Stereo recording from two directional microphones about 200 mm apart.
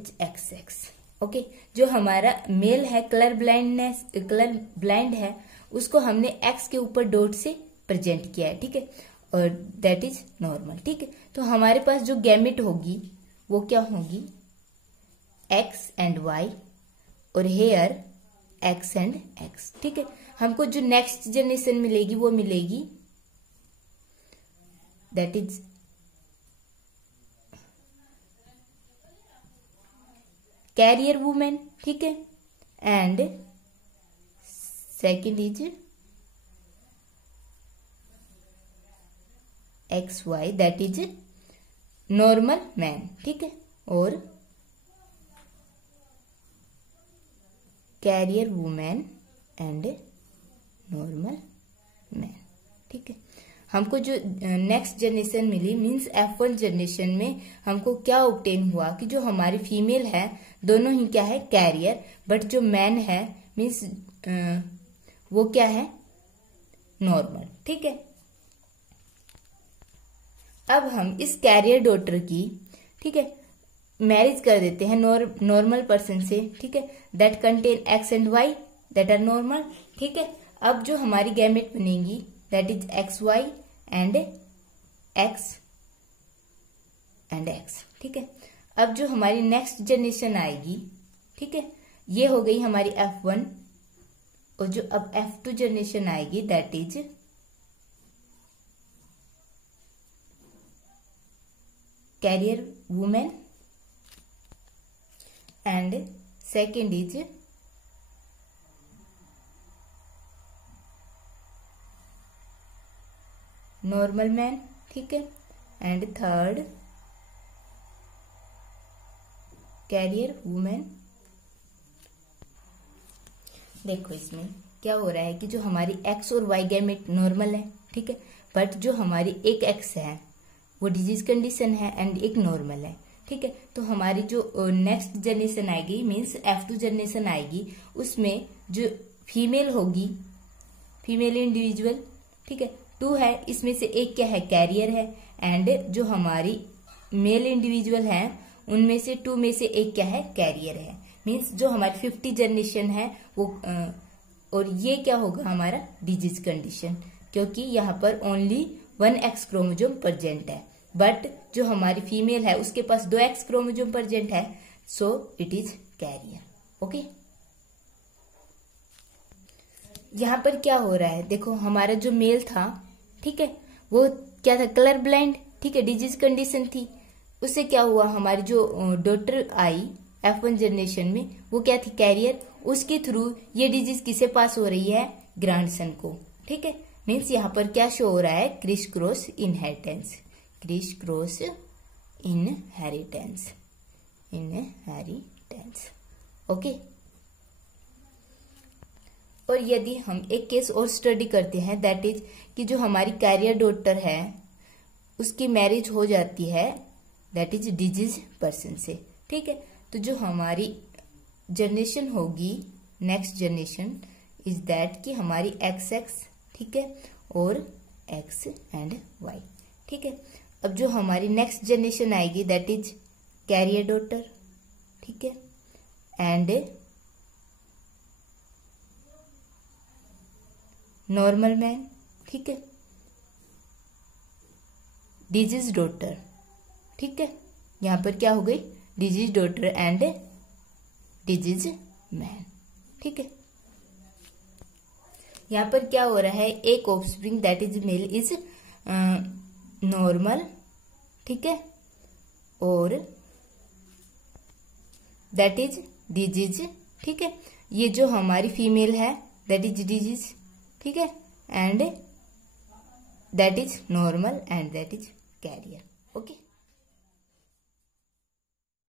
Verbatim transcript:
X x. Okay, जो हमारा mail है कलर ब्लाइंडनेस कलर ब्लाइंड है उसको हमने एक्स के ऊपर डॉट से प्रेजेंट किया है, ठीक है, और दैट इज नॉर्मल, ठीक है। तो हमारे पास जो गैमेट होगी वो क्या होगी, एक्स एंड वाई और हेयर एक्स एंड एक्स, ठीक है। हमको जो नेक्स्ट जनरेशन मिलेगी वो मिलेगी दैट इज कैरियर वुमेन, ठीक है, and second is x Y that is normal man, ठीक है, और career women and normal man, ठीक है। हमको जो नेक्स्ट जनरेशन मिली मीन्स एफ वन जनरेशन में हमको क्या ऑब्टेन हुआ कि जो हमारी फीमेल है दोनों ही क्या है कैरियर, बट जो मैन है मीन्स वो क्या है नॉर्मल, ठीक है। अब हम इस कैरियर डॉटर की, ठीक है, मैरिज कर देते हैं नॉर्मल पर्सन से, ठीक है, that contain x and Y that are normal, ठीक है। अब जो हमारी गैमेट बनेगी that is x Y and x and x, ठीक है। अब जो हमारी नेक्स्ट जनरेशन आएगी, ठीक है, ये हो गई हमारी एफ वन, और जो अब एफ टू जनरेशन आएगी that is career women and second is normal man, ठीक है, एंड थर्ड कैरियर वुमेन। देखो इसमें क्या हो रहा है कि जो हमारी एक्स और वाई गैमेट नॉर्मल है, ठीक है, बट जो हमारी एक एक्स है वो डिजीज कंडीशन है एंड एक नॉर्मल है, ठीक है। तो हमारी जो नेक्स्ट जनरेशन आएगी मीन्स एफ टू जनरेशन आएगी उसमें जो फीमेल होगी फीमेल इंडिविजुअल, ठीक है, टू है, इसमें से एक क्या है कैरियर है, एंड जो हमारी मेल इंडिविजुअल है उनमें से टू में से एक क्या है कैरियर है, मीन्स जो हमारी फिफ्टी जनरेशन है वो आ, और ये क्या होगा हमारा डिजीज कंडीशन, क्योंकि यहाँ पर only one x chromosome present है, बट जो हमारी फीमेल है उसके पास दो एक्स क्रोमोजोम प्रेजेंट है, so it is career. Okay, यहाँ पर क्या हो रहा है, देखो हमारा जो मेल था, ठीक है, वो क्या था कलर ब्लाइंड, ठीक है, डिजीज कंडीशन थी, उससे क्या हुआ हमारी जो daughter I F one generation में वो क्या थी कैरियर, उसके थ्रू ये डिजीज किसे पास हो रही है ग्रैंडसन को, ठीक है, मीन्स यहाँ पर क्या शो हो रहा है criss cross inheritance, criss cross inheritance inheritance okay. और यदि हम एक केस और स्टडी करते हैं दैट इज कि जो हमारी कैरियर डॉटर है उसकी मैरिज हो जाती है दैट इज डिजीज पर्सन से, ठीक है, तो जो हमारी जनरेशन होगी नेक्स्ट जनरेशन इज दैट कि हमारी एक्स एक्स, ठीक है, और एक्स एंड वाई, ठीक है। अब जो हमारी नेक्स्ट जनरेशन आएगी दैट इज कैरियर डॉटर, ठीक है, एंड नॉर्मल मैन, ठीक है, डिजीज डॉटर, ठीक है, यहां पर क्या हो गई disease daughter and disease man, ठीक है। यहाँ पर क्या हो रहा है एक offspring that is male is normal, ठीक है, और दैट इज डिजीज, ठीक है, ये जो हमारी फीमेल है दैट इज डिजीज, ठीक है, and that is normal and that is career. Okay.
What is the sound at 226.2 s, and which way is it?
A woman's voice, 40° right (ahead or behind).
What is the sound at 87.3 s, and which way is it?
A woman's voice, 45° right (ahead or behind).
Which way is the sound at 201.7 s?
40° right (ahead or behind).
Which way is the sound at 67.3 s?
40° right (ahead or behind).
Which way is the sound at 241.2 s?
45° right (ahead or behind).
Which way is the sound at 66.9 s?
50° right (ahead or behind).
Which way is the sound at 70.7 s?
40° right (ahead or behind).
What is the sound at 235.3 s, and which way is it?
A woman's voice, 40° right (ahead or behind).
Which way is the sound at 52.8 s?
50° right (ahead or behind).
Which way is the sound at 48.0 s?
50° right (ahead or behind).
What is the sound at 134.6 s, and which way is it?
A woman's voice, 45° right (ahead or behind).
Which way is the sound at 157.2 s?
45° right (ahead or behind).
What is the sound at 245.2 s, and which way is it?
A woman's voice, 40° right (ahead or behind).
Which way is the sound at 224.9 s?
40° right (ahead or behind).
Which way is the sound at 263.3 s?
40° right (ahead or behind).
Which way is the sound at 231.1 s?
45° right (ahead or behind).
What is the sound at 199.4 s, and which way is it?
A woman's voice, 45° right (ahead or behind).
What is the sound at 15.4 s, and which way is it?
Speech, 50° right (ahead or behind).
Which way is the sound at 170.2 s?
40° right (ahead or behind).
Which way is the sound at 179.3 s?
45° right (ahead or behind).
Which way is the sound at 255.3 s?
40° right (ahead or behind).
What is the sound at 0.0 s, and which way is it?
Speech, 50° right (ahead or behind).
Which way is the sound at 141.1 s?
45° right (ahead or behind).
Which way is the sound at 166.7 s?
45° right (ahead or behind).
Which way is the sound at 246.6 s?
40° right (ahead or behind).